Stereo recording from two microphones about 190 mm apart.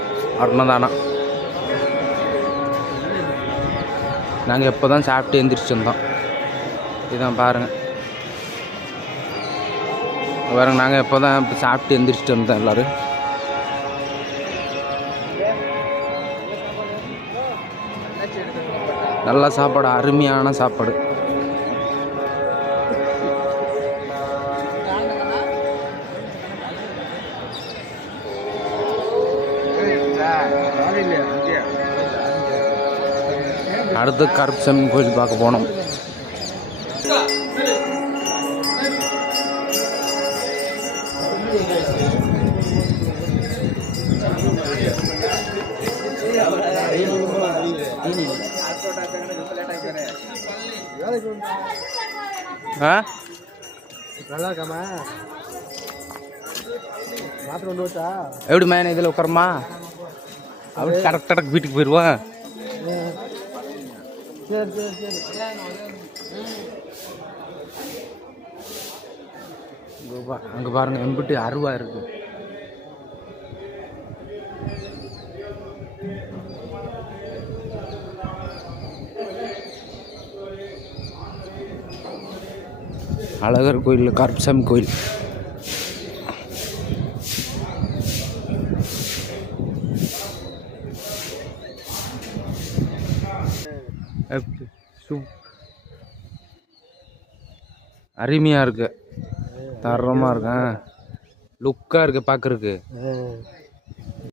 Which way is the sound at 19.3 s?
10° left (ahead or behind).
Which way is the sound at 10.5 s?
5° left (ahead or behind).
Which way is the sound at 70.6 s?
20° left (ahead or behind).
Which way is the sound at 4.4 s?
15° left (ahead or behind).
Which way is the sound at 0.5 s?
10° left (ahead or behind).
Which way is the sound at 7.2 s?
5° left (ahead or behind).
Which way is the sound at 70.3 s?
10° left (ahead or behind).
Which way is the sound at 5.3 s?
25° left (ahead or behind).